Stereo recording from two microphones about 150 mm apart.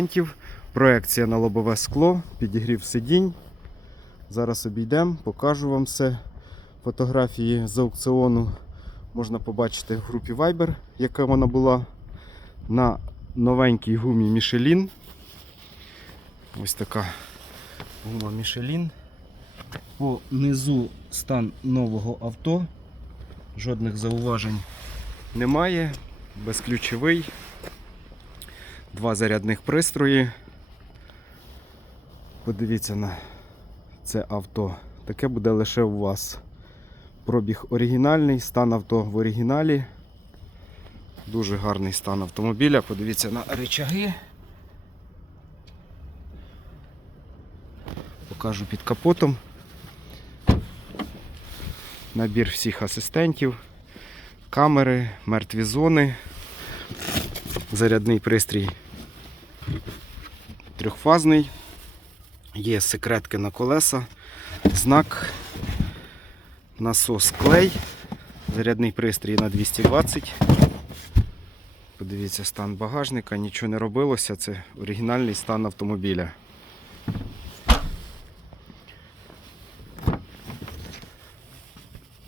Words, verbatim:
Проекція на лобове скло, підігрів сидінь. Зараз обійдемо, покажу вам все. Фотографії з аукціону можна побачити в групі Viber, яка вона була. На новенькій гумі Michelin. Ось така гума Michelin. По низу стан нового авто. Жодних зауважень немає. Безключовий. Два зарядних пристрої. Подивіться на це авто. Таке буде лише у вас. Пробіг оригінальний, стан авто в оригіналі. Дуже гарний стан автомобіля. Подивіться на рычаги. Покажу під капотом. Набір всіх асистентів. Камери, мертві зони. Зарядний пристрій трьохфазний. Є секретки на колеса. Знак. Насос клей. Зарядний пристрій на двісті двадцять. Подивіться стан багажника, нічого не робилося, це оригінальний стан автомобіля.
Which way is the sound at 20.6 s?
35° right (ahead or behind).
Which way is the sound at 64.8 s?
25° left (ahead or behind).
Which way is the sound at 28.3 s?
15° left (ahead or behind).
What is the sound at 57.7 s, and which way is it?
Speech, 15° left (ahead or behind).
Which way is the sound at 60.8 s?
20° left (ahead or behind).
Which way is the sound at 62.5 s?
5° left (ahead or behind).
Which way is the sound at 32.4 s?
15° left (ahead or behind).